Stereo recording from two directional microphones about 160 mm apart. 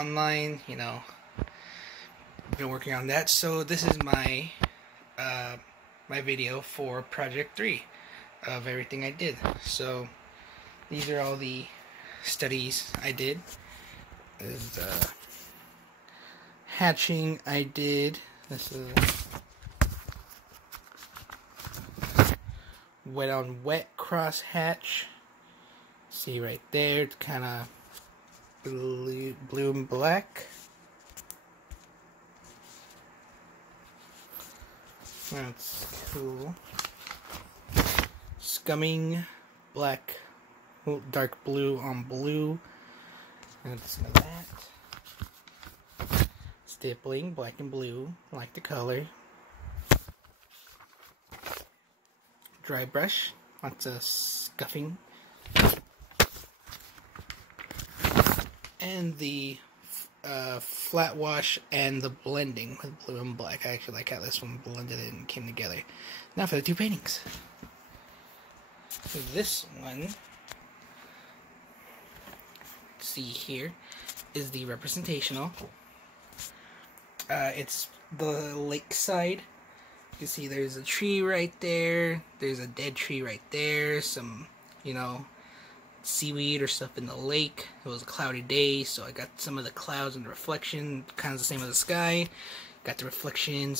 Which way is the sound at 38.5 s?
5° right (ahead or behind).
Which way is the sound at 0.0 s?
Centre (ahead or behind).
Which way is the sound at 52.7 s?
20° right (ahead or behind).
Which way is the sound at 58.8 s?
5° right (ahead or behind).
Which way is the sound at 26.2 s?
20° right (ahead or behind).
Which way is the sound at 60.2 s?
20° right (ahead or behind).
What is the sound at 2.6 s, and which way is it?
Speech, 5° right (ahead or behind).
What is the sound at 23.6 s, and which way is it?
Speech, 10° right (ahead or behind).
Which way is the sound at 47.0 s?
15° right (ahead or behind).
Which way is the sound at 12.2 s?
5° left (ahead or behind).